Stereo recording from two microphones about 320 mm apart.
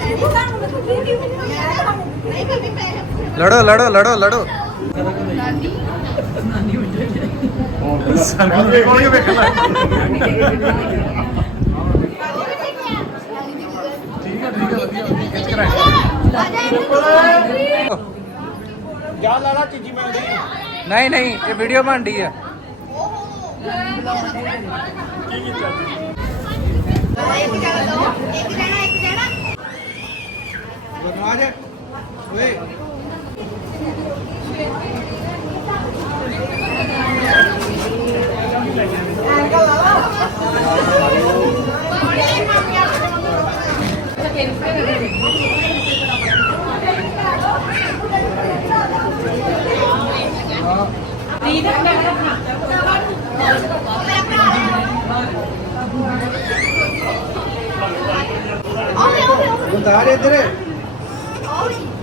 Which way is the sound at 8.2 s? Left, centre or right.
Centre.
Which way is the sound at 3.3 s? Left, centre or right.
Centre.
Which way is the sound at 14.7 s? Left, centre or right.
Centre.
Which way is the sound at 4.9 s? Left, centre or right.
Centre.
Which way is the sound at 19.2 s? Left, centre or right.
Left.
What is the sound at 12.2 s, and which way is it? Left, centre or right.
Children playing, centre.